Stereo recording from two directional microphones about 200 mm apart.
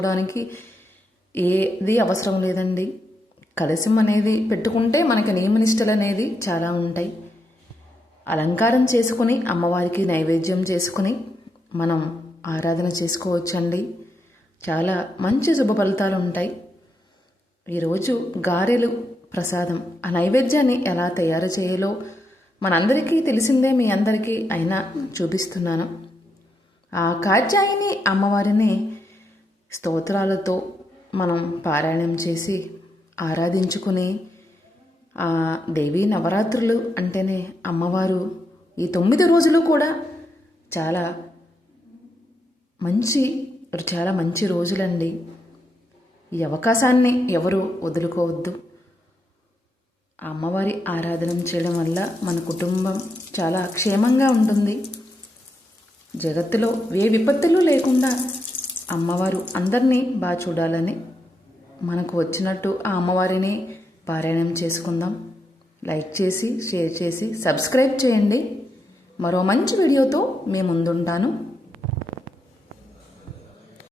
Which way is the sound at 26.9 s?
15° left (ahead or behind).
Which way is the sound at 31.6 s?
10° left (ahead or behind).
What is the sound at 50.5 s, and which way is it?
Speech, 10° left (ahead or behind).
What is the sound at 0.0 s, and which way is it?
A woman's voice, 15° left (ahead or behind).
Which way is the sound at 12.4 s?
15° left (ahead or behind).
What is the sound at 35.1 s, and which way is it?
A woman's voice, 10° left (ahead or behind).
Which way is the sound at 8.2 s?
10° left (ahead or behind).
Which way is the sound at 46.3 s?
10° left (ahead or behind).